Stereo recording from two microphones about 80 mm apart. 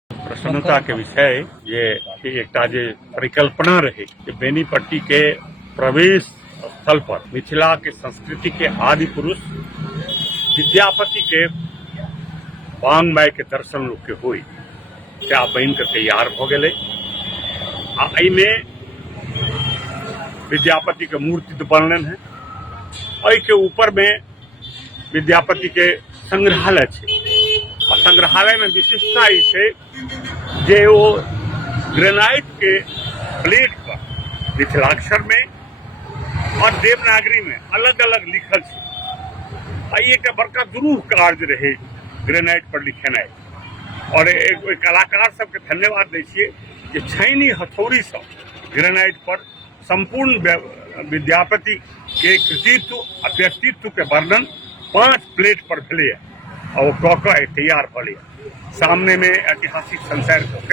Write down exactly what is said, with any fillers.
प्रसन्नता के विषय ये एक जे परिकल्पना रहे कि बेनीपट्टी के प्रवेश स्थल पर मिथिला के संस्कृति के आदि पुरुष विद्यापति के वांग्मय के दर्शन लोग के हुई क्या बन के तैयार हो गए। में विद्यापति के मूर्ति तो बनलन है और के ऊपर में विद्यापति के संग्रहालय है और संग्रहालय में विशिष्टता है जे वो ग्रेनाइट के प्लेट पर मिथिलाक्षर में और देवनागरी में अलग अलग लिखल है। ये का बड़का दुरूह कार्य रहे ग्रेनाइट पर लिखेनाइ और एक कलाकार सबके धन्यवाद दै छियै जे छैनी हथौड़ी सब ग्रेनाइट पर संपूर्ण विद्यापति के कृतित्व और व्यक्तित्व के वर्णन पांच प्लेट पर भेले और वो कऽ कऽ तैयार भले। सामने में ऐतिहासिक संसार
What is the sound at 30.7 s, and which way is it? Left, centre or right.
Speech, centre.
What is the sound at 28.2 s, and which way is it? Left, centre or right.
Speech, centre.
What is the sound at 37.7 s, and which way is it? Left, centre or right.
Speech, right.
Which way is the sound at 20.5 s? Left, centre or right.
Centre.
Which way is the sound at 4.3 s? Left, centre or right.
Centre.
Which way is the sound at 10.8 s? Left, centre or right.
Left.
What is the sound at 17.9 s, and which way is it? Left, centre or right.
Speech, centre.